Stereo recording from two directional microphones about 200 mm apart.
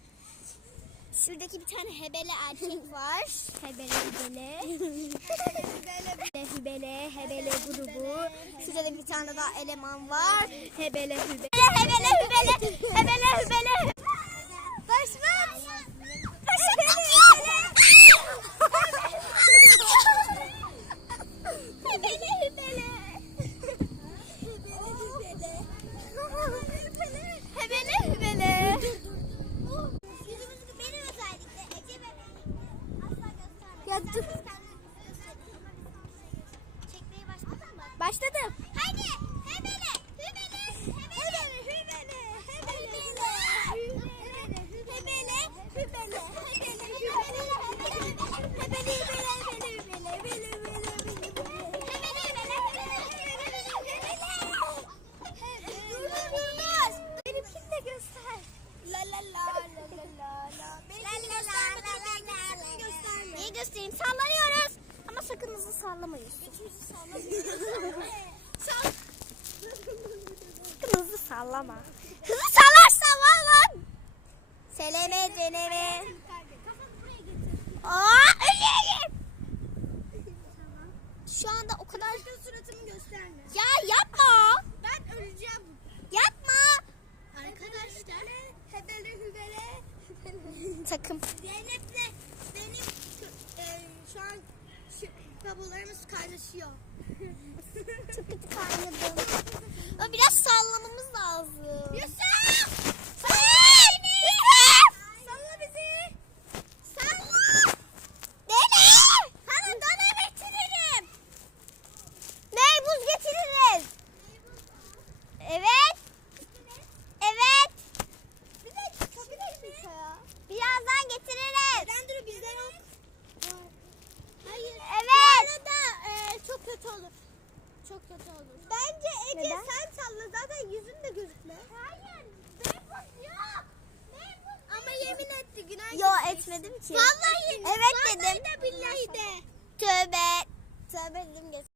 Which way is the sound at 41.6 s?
35° right (ahead or behind).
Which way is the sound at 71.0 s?
Centre (ahead or behind).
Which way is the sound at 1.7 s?
25° left (ahead or behind).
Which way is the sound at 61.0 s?
Centre (ahead or behind).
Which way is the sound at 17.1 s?
20° left (ahead or behind).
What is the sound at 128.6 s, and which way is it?
A child's voice, 5° right (ahead or behind).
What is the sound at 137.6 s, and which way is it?
A child's voice, 15° left (ahead or behind).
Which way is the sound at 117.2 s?
Centre (ahead or behind).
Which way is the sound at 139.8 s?
Centre (ahead or behind).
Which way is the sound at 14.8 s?
45° right (ahead or behind).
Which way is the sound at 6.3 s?
10° right (ahead or behind).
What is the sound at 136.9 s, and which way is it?
A child's voice, 60° right (ahead or behind).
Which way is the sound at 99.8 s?
25° left (ahead or behind).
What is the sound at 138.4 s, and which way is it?
A child's voice, 55° right (ahead or behind).